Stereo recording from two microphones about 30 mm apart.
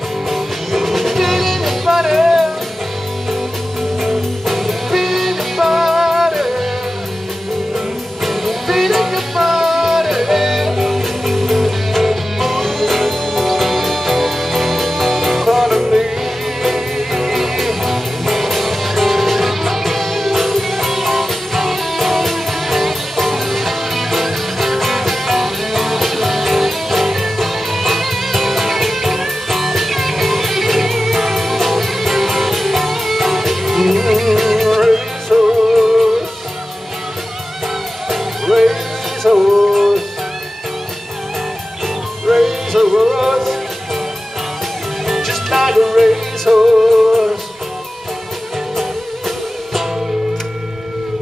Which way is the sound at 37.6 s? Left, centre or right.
Centre.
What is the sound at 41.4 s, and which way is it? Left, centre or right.
Music, centre.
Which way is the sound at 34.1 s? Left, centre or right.
Centre.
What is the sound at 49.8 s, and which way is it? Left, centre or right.
Music, centre.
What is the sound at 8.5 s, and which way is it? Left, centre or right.
Music, centre.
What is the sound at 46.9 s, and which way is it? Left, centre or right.
Music, centre.